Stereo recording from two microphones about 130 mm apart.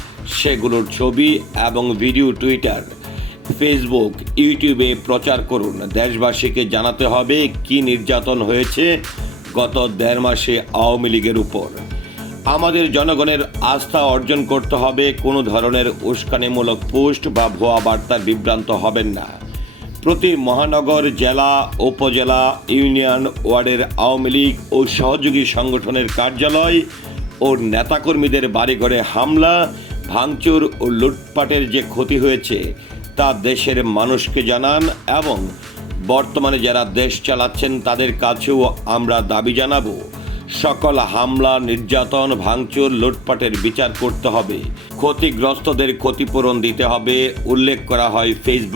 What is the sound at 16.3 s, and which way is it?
Speech, 55° right (ahead or behind).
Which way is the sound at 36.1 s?
50° right (ahead or behind).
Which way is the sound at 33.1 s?
50° right (ahead or behind).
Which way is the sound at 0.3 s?
55° right (ahead or behind).